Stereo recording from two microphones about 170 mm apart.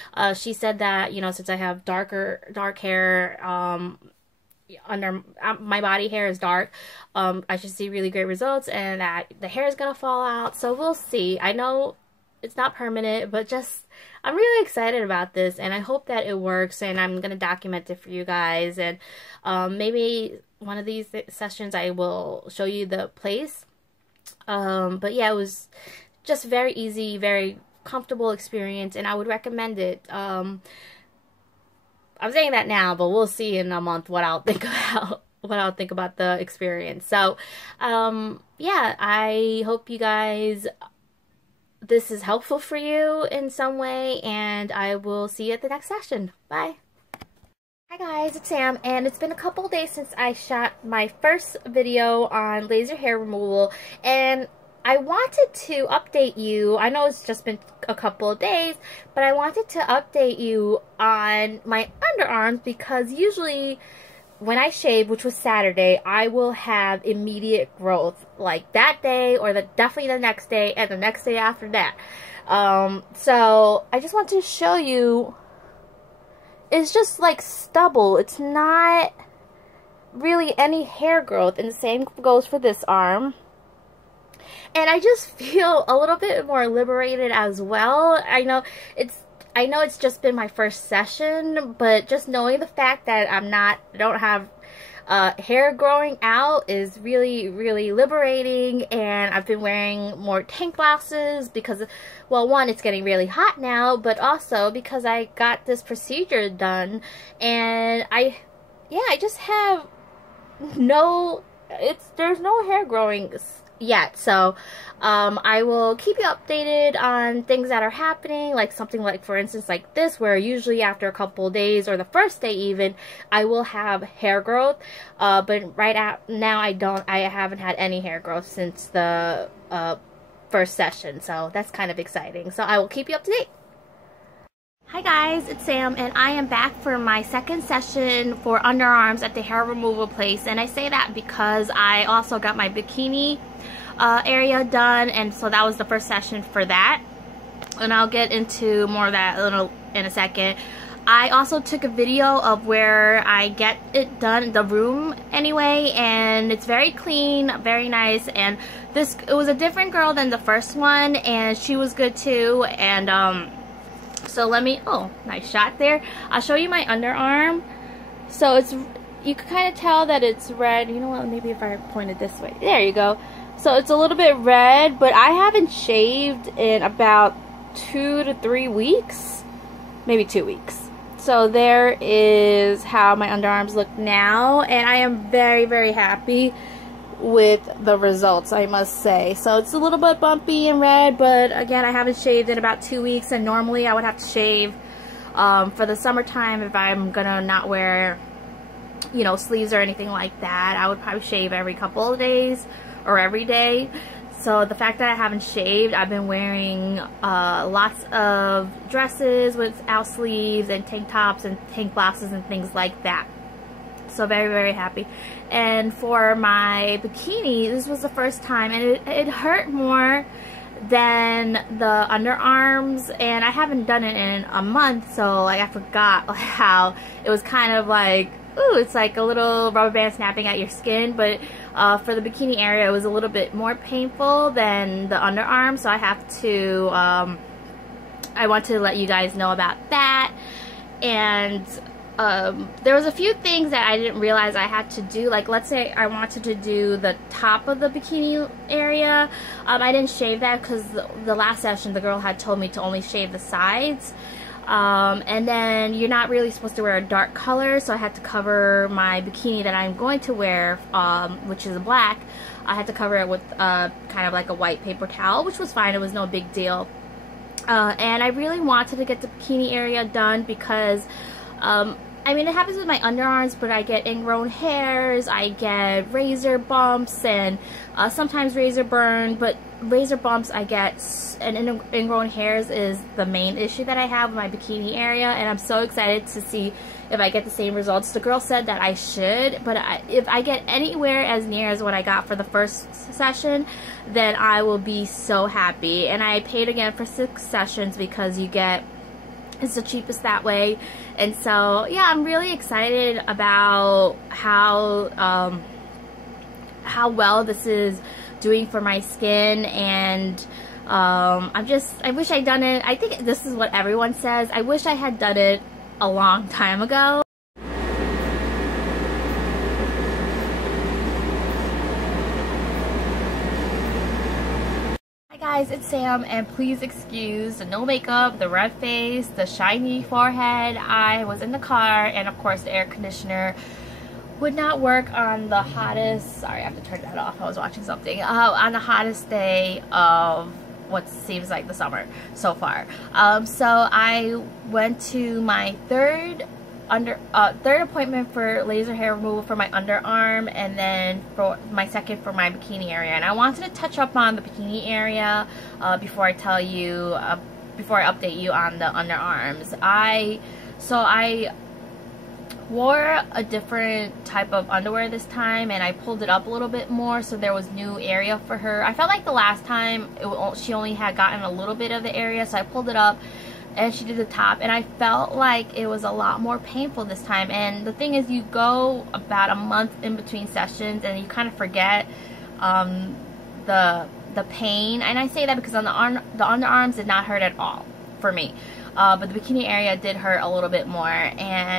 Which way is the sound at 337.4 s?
Centre (ahead or behind).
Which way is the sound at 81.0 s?
Centre (ahead or behind).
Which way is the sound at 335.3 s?
20° left (ahead or behind).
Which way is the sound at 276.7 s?
15° left (ahead or behind).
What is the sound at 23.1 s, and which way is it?
A woman's voice, centre (ahead or behind).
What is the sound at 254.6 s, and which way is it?
Speech, 10° left (ahead or behind).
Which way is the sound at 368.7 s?
5° left (ahead or behind).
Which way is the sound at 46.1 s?
Centre (ahead or behind).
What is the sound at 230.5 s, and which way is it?
A woman's voice, 15° left (ahead or behind).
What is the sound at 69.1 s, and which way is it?
A woman's voice, 10° left (ahead or behind).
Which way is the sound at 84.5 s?
Centre (ahead or behind).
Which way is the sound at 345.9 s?
5° left (ahead or behind).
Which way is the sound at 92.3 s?
5° left (ahead or behind).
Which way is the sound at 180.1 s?
Centre (ahead or behind).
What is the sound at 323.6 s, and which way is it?
Air conditioning, centre (ahead or behind).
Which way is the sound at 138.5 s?
10° left (ahead or behind).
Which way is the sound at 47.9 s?
5° left (ahead or behind).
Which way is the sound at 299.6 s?
10° left (ahead or behind).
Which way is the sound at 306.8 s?
10° left (ahead or behind).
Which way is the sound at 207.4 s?
15° left (ahead or behind).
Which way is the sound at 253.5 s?
15° left (ahead or behind).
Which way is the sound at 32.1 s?
Centre (ahead or behind).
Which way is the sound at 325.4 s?
Centre (ahead or behind).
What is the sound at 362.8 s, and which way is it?
A woman's voice, 5° left (ahead or behind).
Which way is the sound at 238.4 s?
10° left (ahead or behind).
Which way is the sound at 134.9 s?
10° left (ahead or behind).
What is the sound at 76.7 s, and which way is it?
A woman's voice, 20° left (ahead or behind).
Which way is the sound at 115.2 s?
10° left (ahead or behind).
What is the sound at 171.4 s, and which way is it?
Speech, 15° left (ahead or behind).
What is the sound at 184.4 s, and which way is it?
A woman's voice, 10° left (ahead or behind).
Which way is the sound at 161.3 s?
10° left (ahead or behind).